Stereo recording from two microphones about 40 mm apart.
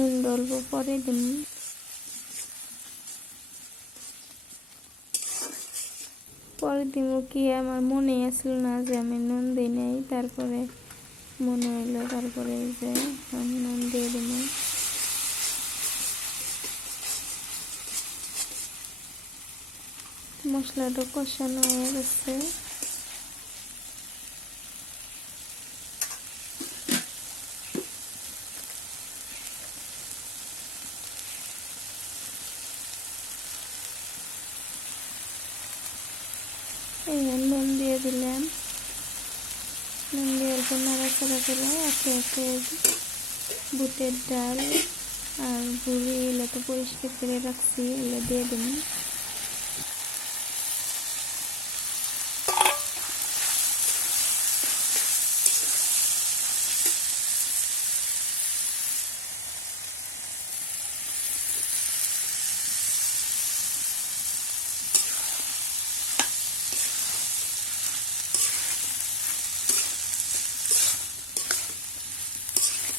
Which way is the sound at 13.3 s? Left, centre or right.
Centre.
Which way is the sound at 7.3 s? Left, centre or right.
Left.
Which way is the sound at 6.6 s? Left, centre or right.
Centre.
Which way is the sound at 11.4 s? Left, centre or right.
Centre.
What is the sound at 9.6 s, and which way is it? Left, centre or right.
A woman's voice, left.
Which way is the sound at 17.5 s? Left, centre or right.
Centre.